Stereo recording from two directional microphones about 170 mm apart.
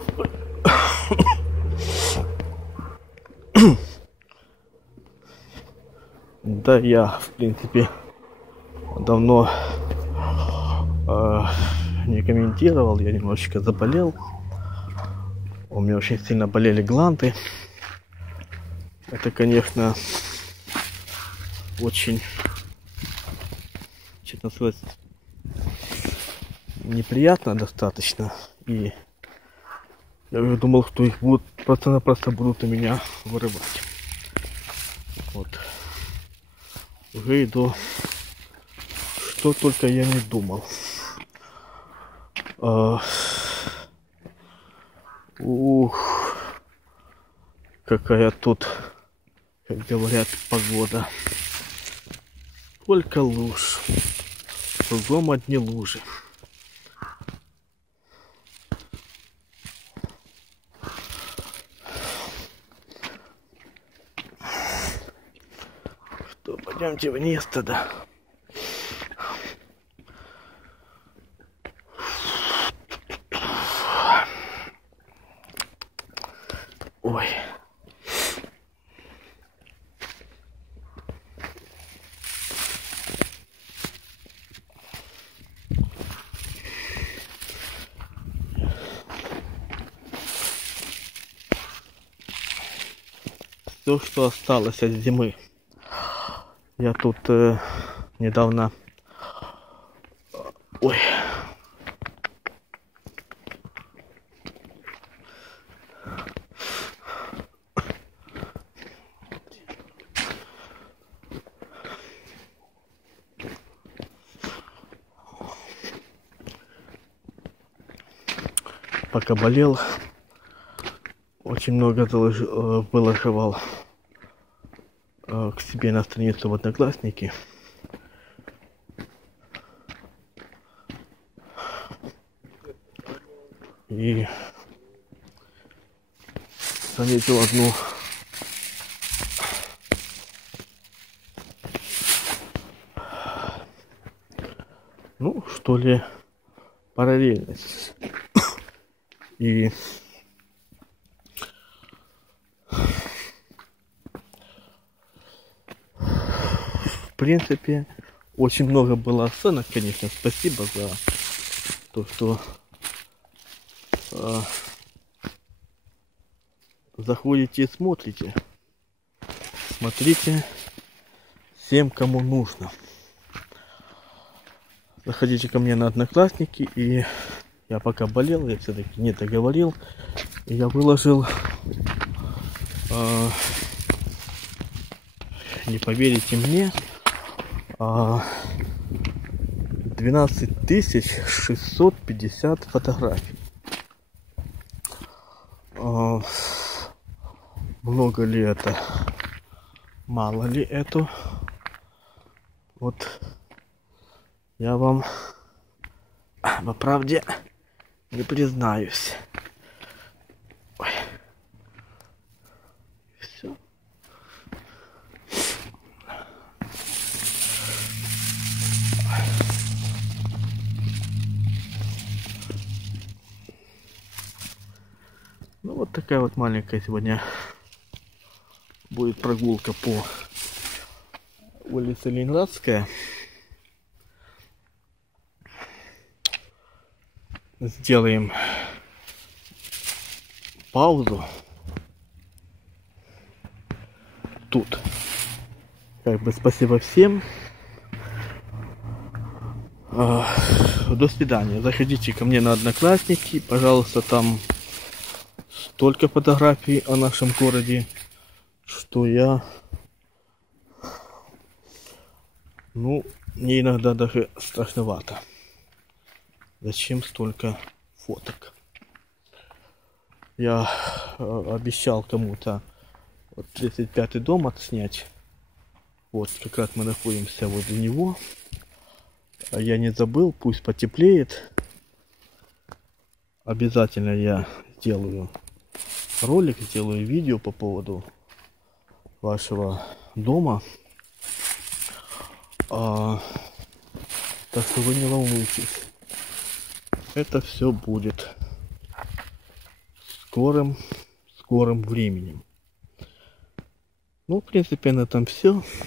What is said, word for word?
Да, я, в принципе, давно э, не комментировал, я немножечко заболел. У меня очень сильно болели гланды. Это, конечно, очень, честно сказать, неприятно достаточно. И я уже думал, что их будут просто-напросто будут у меня вырывать. Вот. Уже иду, что только я не думал. А... Ух, какая тут, как говорят, погода. Сколько луж. Кругом одни лужи. Что, пойдемте вниз тогда. Ой. Все, что осталось от зимы. Я тут э, недавно... Ой. Пока болел, очень много выложивал к себе на страницу в Одноклассники. И заметил одну ну что ли параллельность. И в принципе очень много было оценок, конечно. Спасибо за то, что э, заходите и смотрите. Смотрите всем, кому нужно. Заходите ко мне на Одноклассники, и я пока болел, я все-таки не договорил, и я выложил, э, не поверите мне, э, двенадцать тысяч шестьсот пятьдесят фотографий. Э, много ли это? Мало ли это? Вот я вам по правде не признаюсь. Ой. Все. Ну вот такая вот маленькая сегодня будет прогулка по улице Ленинградская. Сделаем паузу тут. Как бы спасибо всем. До свидания. Заходите ко мне на Одноклассники. Пожалуйста, там столько фотографий о нашем городе, что я, ну, мне иногда даже страшновато. Зачем столько фоток? Я э, обещал кому-то вот тридцать пятый дом отснять. Вот как раз мы находимся возле него. Я не забыл, пусть потеплеет. Обязательно я сделаю ролик, сделаю видео по поводу вашего дома. А, так что вы не волнуйтесь. Это все будет скорым, скорым временем. Ну, в принципе, на этом все.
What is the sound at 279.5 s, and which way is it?
Speech, 5° left (ahead or behind).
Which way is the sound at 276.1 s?
10° left (ahead or behind).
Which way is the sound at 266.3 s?
5° left (ahead or behind).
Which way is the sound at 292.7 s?
5° left (ahead or behind).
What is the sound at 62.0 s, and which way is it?
Zipper, 5° left (ahead or behind).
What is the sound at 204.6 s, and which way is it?
Speech, 10° left (ahead or behind).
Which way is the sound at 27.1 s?
10° left (ahead or behind).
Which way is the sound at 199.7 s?
5° left (ahead or behind).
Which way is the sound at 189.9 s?
15° left (ahead or behind).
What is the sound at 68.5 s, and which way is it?
Snort, 5° left (ahead or behind).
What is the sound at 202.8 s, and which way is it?
Speech, centre (ahead or behind).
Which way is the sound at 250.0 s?
10° left (ahead or behind).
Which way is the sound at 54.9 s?
10° left (ahead or behind).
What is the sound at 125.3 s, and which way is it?
Speech, 10° left (ahead or behind).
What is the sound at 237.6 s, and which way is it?
Speech, 15° left (ahead or behind).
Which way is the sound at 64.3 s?
20° left (ahead or behind).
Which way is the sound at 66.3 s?
5° left (ahead or behind).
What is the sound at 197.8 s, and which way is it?
Speech, 10° left (ahead or behind).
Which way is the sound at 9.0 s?
5° left (ahead or behind).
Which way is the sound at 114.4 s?
5° left (ahead or behind).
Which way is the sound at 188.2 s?
10° left (ahead or behind).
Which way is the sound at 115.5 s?
15° left (ahead or behind).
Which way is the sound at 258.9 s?
20° left (ahead or behind).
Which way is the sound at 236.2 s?
25° left (ahead or behind).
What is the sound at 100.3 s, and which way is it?
Pig, 5° left (ahead or behind).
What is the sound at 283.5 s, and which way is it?
Speech, 5° left (ahead or behind).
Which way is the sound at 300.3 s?
20° left (ahead or behind).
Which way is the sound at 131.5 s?
10° left (ahead or behind).